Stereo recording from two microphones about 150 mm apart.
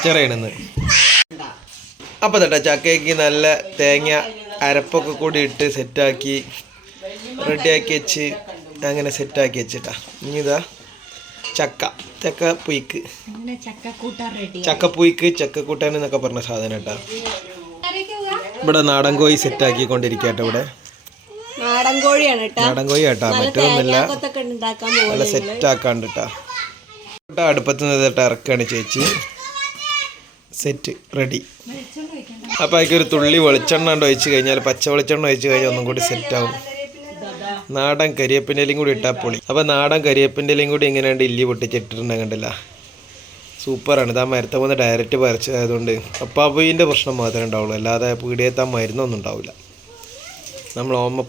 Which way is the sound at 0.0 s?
Centre (ahead or behind).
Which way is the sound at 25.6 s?
15° right (ahead or behind).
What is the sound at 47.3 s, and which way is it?
A man's voice, 5° left (ahead or behind).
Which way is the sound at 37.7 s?
15° left (ahead or behind).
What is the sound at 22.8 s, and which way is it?
Speech, 15° right (ahead or behind).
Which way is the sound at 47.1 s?
10° right (ahead or behind).